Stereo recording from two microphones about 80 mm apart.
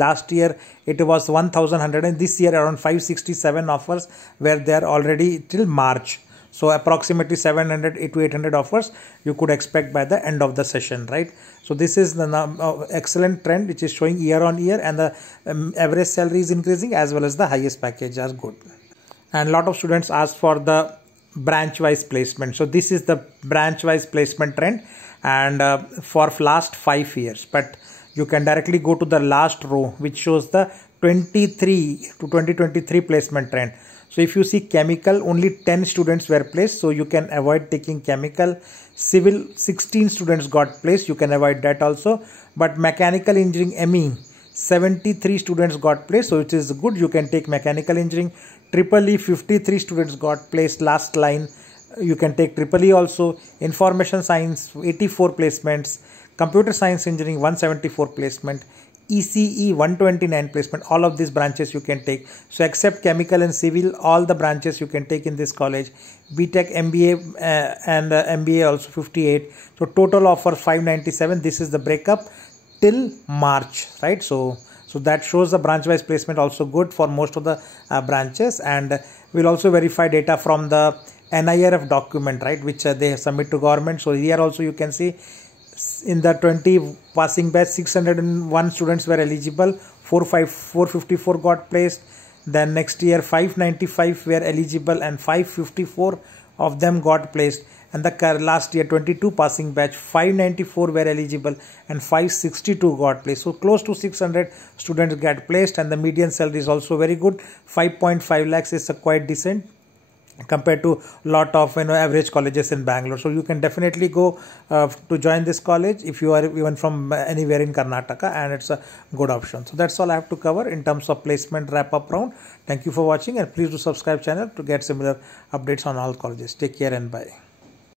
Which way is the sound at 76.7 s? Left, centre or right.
Left.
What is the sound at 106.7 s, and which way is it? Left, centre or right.
Speech, left.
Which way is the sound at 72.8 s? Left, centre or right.
Left.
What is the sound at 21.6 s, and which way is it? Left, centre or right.
A man's voice, left.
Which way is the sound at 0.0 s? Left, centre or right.
Left.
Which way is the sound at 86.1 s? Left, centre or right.
Left.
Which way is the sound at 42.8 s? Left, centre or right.
Left.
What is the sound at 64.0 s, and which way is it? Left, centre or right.
Speech, left.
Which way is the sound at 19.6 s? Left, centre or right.
Left.